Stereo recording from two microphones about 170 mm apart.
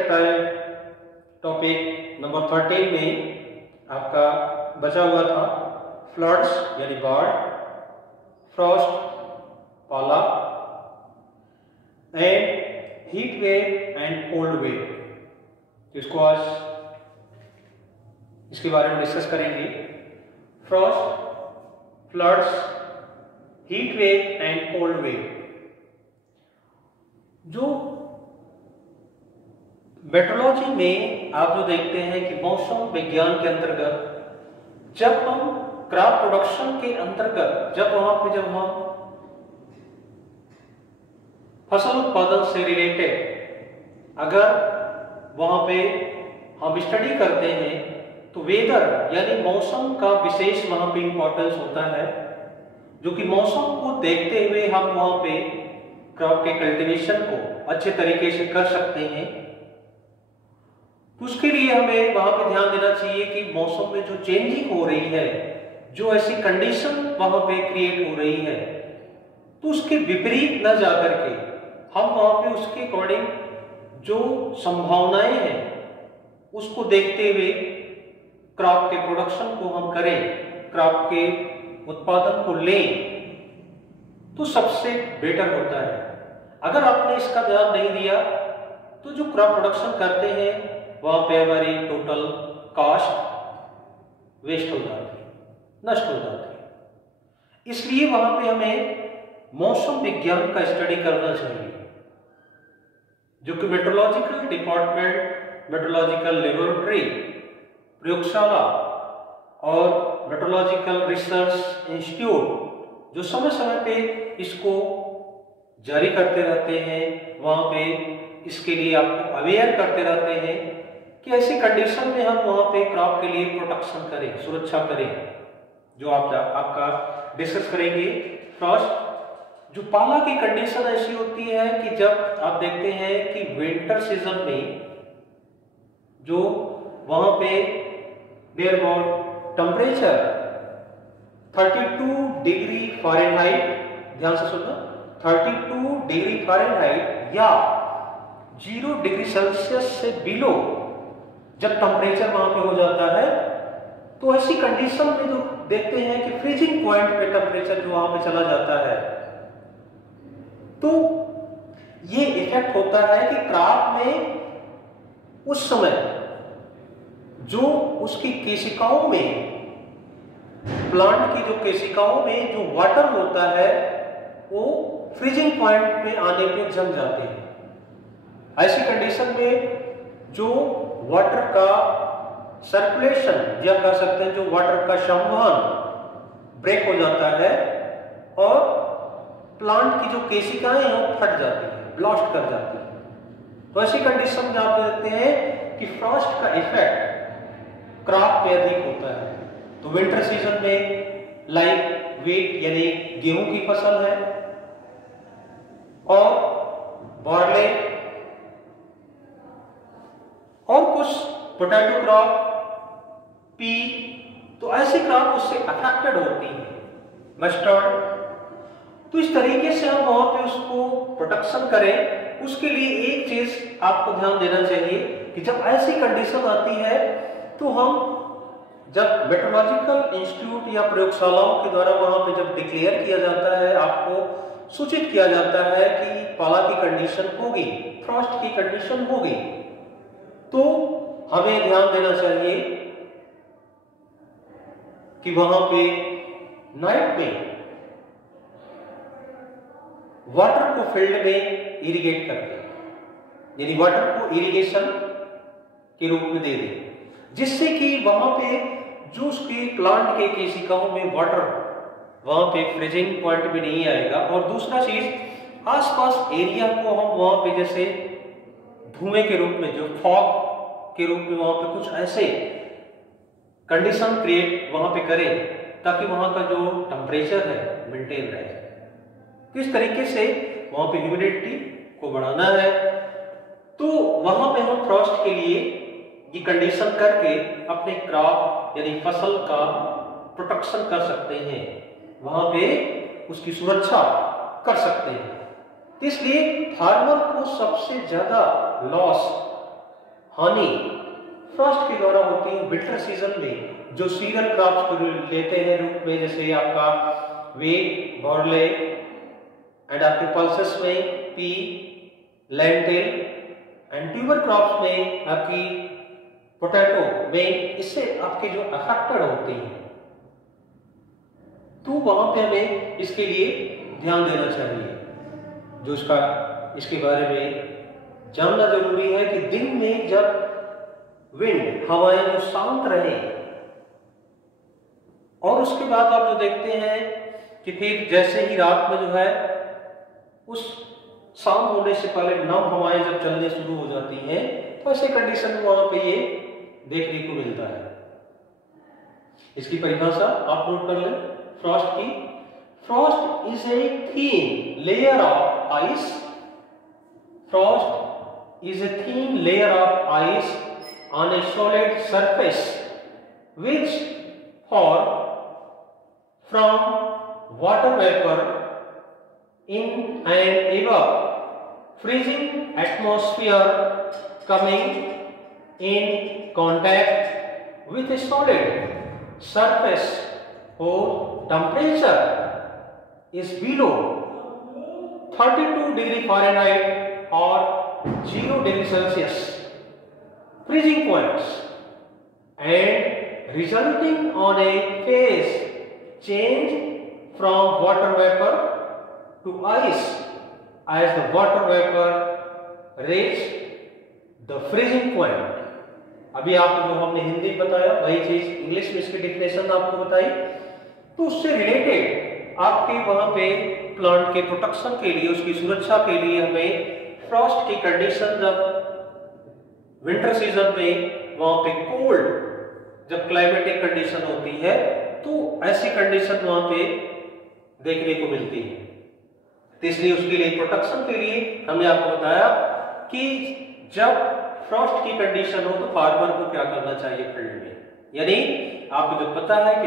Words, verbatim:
Topic number thirteen में आपका बचा हुआ था फ्लड्स यानी बाढ़, फ्रॉस्ट पाला, and heat wave and cold wave. तो इसको आज इसके बारे में डिस्कस करेंगे। Frost, floods, heat wave and cold wave. जो मेट्रोलॉजी में आप जो देखते हैं कि मौसम विज्ञान के अंतर्गत जब हम क्रॉप प्रोडक्शन के अंतर्गत जब वहां पे जब हम फसल उत्पादन से रिलेटेड अगर वहां पे हम स्टडी करते हैं तो वेदर यानी मौसम का विशेष वहां पे इंपॉर्टेंस होता है, जो कि मौसम को देखते हुए हम वहां पे क्रॉप के कल्टीवेशन को अच्छे तरीके से कर सकते हैं। उसके लिए हमें वहां पे ध्यान देना चाहिए कि मौसम में जो चेंजिंग हो रही है, जो ऐसी कंडीशन वहां पे क्रिएट हो रही है, तो उसके विपरीत न जाकर के हम वहां पे उसके अकॉर्डिंग जो संभावनाएं हैं उसको देखते हुए क्रॉप के प्रोडक्शन को हम करें, क्रॉप के उत्पादन को लें, तो सबसे बेटर होता है। अगर आपने इसका ध्यान नहीं दिया तो जो क्रॉप प्रोडक्शन करते हैं वहां पे हमारी टोटल कॉस्ट वेस्ट हो जाती है, नष्ट हो जाती है। इसलिए वहां पे हमें मौसम विज्ञान का स्टडी करना चाहिए, जो कि मेट्रोलॉजिकल डिपार्टमेंट, मेट्रोलॉजिकल लेबोरेटरी, प्रयोगशाला और मेट्रोलॉजिकल रिसर्च इंस्टीट्यूट जो समय समय पे इसको जारी करते रहते हैं, वहां पे इसके लिए आपको अवेयर करते रहते हैं कि ऐसी कंडीशन में हम वहां पे क्रॉप के लिए प्रोटेक्शन करें, सुरक्षा करें, जो आप आपका डिस्कस करेंगे। फर्स्ट, जो पाला की कंडीशन ऐसी होती है कि जब आप देखते हैं कि विंटर सीजन में जो वहां पे देयर अबाउट टेम्परेचर बत्तीस डिग्री फ़ारेनहाइट, ध्यान से सुनना, बत्तीस डिग्री फ़ारेनहाइट या जीरो डिग्री सेल्सियस से बिलो जब टेम्परेचर वहां पे हो जाता है, तो ऐसी कंडीशन में जो देखते हैं कि फ्रीजिंग पॉइंट पे टेम्परेचर जो वहां पे चला जाता है, तो ये इफेक्ट होता है कि क्रॉप में उस समय जो उसकी केशिकाओं में, प्लांट की जो केशिकाओं में जो वाटर होता है वो फ्रीजिंग पॉइंट पे आने पे जम जाते हैं। ऐसी कंडीशन में जो वाटर का सर्कुलेशन या कह सकते हैं जो वाटर का संवहन ब्रेक हो जाता है और प्लांट की जो केशिकाएं हैं वो फट जाती हैं, ब्लास्ट कर जाती हैं। तो ऐसी कंडीशन में आप देखते हैं कि फ्रॉस्ट का इफेक्ट क्रॉप पे अधिक होता है। तो विंटर सीजन में लाइक व्हीट यानी गेहूं की फसल है और बार्ले और कुछ पोटैटो क्रॉप, पी, तो ऐसे क्रॉप उससे अफेक्टेड होती है, मस्टर्ड। तो इस तरीके से हम वहां पे उसको प्रोटेक्शन करें। उसके लिए एक चीज आपको ध्यान देना चाहिए कि जब ऐसी कंडीशन आती है तो हम जब मेट्रोलॉजिकल इंस्टीट्यूट या प्रयोगशालाओं के द्वारा वहां पे जब डिक्लेयर किया जाता है, आपको सूचित किया जाता है कि पाला की कंडीशन होगी, फ्रॉस्ट की कंडीशन होगी, तो हमें ध्यान देना चाहिए कि वहां पे नाइट में वाटर को फील्ड में इरिगेट कर दें, यानी वाटर को इरिगेशन के रूप में दे दें, जिससे कि वहां पे जो उसके प्लांट के केशिकाओं में वाटर, वहां पे फ्रीजिंग पॉइंट भी नहीं आएगा। और दूसरा चीज, आसपास एरिया को हम वहां पे जैसे धुएं के रूप में, जो फॉग के रूप में वहां पे कुछ ऐसे कंडीशन क्रिएट वहां पे करें ताकि वहां का जो टेम्परेचर है मेंटेन रहे। किस तरीके से वहां पे ह्यूमिडिटी को बढ़ाना है, तो वहां पे हम फ्रॉस्ट के लिए ये कंडीशन करके अपने क्रॉप यानी फसल का प्रोटेक्शन कर सकते हैं, वहां पे उसकी सुरक्षा कर सकते हैं। इसलिए फार्मर को सबसे ज्यादा लॉस, हानि फ्रॉस्ट के द्वारा होती है विंटर सीजन में। जो सीरियल क्रॉप्स को लेते हैं रूप में, जैसे आपका व्हीट, बार्ले एंड आपके पल्सेस में P, lentil and tuber crops में आपकी पोटैटो में, इससे आपके जो अफेक्टेड होते हैं, तो वहां पे हमें इसके लिए ध्यान देना चाहिए। जो इसका इसके बारे में जानना जरूरी है कि दिन में जब विंड, हवाएं जो शांत रहे, और उसके बाद आप जो देखते हैं कि फिर जैसे ही रात में जो है उस शाम होने से पहले नम हवाएं जब चलने शुरू हो जाती हैं, तो ऐसे कंडीशन में वहां पे ये देखने को मिलता है। इसकी परिभाषा आप नोट कर लें फ्रॉस्ट की। Frost is a thin layer of ice Frost is a thin layer of ice on A solid surface which form from water vapor in and above freezing atmosphere coming in contact with a solid surface or temperature is below thirty-two degree Fahrenheit or zero degree Celsius freezing points and resulting on a phase change from water vapor to ice as the water vapor reaches the freezing point। अभी आप जो हमने हिंदी बताया वही चीज English में इसकी definition आपको बताई, तो उससे रिलेटेड आपके वहां पे प्लांट के प्रोटेक्शन के लिए, उसकी सुरक्षा के लिए हमें फ्रॉस्ट की कंडीशन जब विंटर सीजन में वहां पे कोल्ड जब क्लाइमेटिक कंडीशन होती है, तो ऐसी कंडीशन वहां पे देखने को मिलती है। तो इसलिए उसके लिए प्रोटेक्शन के लिए हमने आपको बताया कि जब फ्रॉस्ट की कंडीशन हो तो फार्मर को क्या करना चाहिए फील्ड में, यानी आपको जो पता है कि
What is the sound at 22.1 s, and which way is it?
A man's voice, 15° left (ahead or behind).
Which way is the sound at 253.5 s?
20° left (ahead or behind).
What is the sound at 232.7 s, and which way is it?
A man's voice, 20° left (ahead or behind).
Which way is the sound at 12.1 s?
20° left (ahead or behind).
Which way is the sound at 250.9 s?
20° left (ahead or behind).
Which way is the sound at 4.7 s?
20° left (ahead or behind).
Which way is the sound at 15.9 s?
25° left (ahead or behind).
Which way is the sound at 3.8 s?
20° left (ahead or behind).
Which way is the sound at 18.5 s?
25° left (ahead or behind).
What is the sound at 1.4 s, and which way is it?
A man's voice, 20° left (ahead or behind).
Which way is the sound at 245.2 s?
20° left (ahead or behind).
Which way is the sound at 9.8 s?
20° left (ahead or behind).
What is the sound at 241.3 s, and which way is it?
A man's voice, 20° left (ahead or behind).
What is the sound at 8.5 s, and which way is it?
A man's voice, 20° left (ahead or behind).